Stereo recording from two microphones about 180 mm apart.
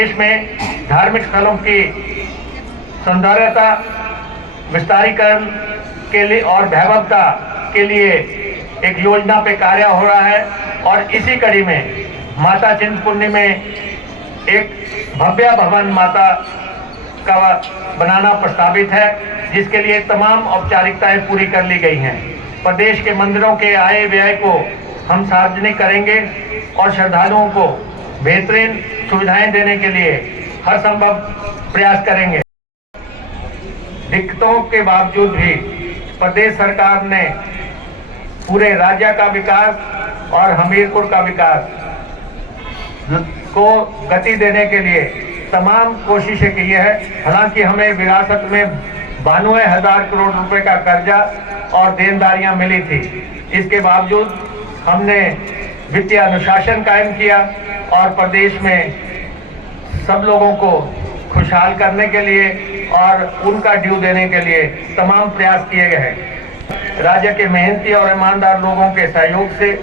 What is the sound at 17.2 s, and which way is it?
A man's voice, 60° left (ahead or behind).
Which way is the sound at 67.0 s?
65° left (ahead or behind).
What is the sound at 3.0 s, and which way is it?
A man's voice, 60° left (ahead or behind).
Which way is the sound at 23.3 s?
60° left (ahead or behind).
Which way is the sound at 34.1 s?
65° left (ahead or behind).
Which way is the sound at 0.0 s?
65° left (ahead or behind).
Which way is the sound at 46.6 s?
70° left (ahead or behind).